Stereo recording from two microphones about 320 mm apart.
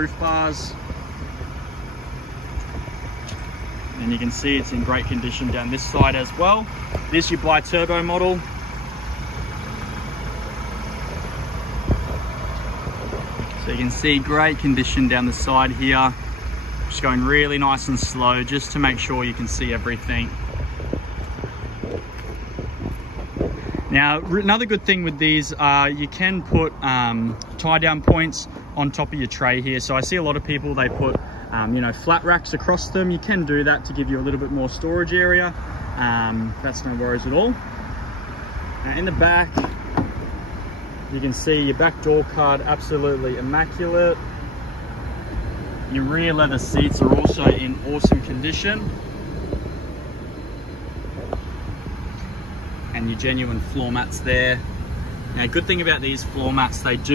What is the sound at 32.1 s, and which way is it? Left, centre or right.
Speech, left.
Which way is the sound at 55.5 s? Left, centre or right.
Centre.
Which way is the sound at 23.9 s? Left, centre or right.
Centre.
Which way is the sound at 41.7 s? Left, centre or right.
Left.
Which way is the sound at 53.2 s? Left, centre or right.
Centre.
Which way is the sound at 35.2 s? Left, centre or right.
Left.